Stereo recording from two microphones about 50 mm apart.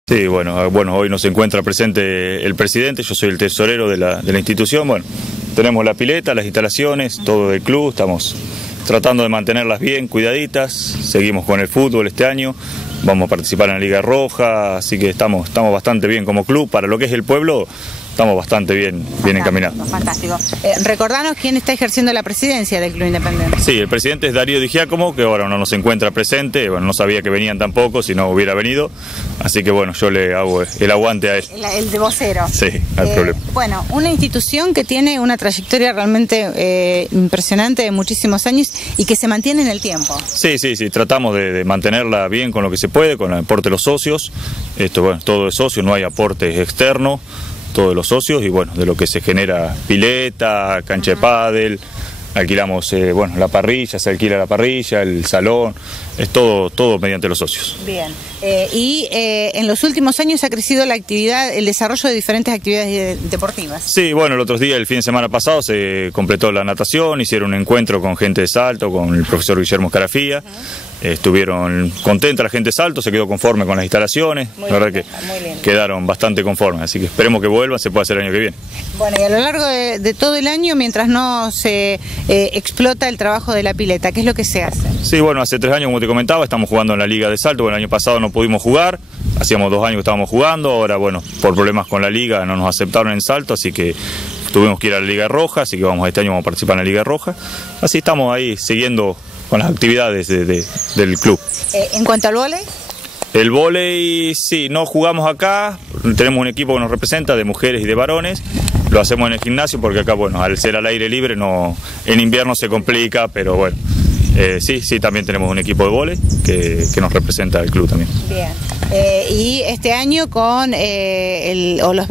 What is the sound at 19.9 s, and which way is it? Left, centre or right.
Speech, centre.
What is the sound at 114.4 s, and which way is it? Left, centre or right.
Speech, centre.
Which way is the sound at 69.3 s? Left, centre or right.
Centre.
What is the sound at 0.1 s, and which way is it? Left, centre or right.
Speech, right.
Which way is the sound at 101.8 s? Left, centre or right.
Centre.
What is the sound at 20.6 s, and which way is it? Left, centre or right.
Speech, centre.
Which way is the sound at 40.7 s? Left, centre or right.
Centre.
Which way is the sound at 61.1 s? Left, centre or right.
Centre.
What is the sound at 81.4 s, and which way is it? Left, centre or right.
Speech, centre.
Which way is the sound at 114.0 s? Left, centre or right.
Centre.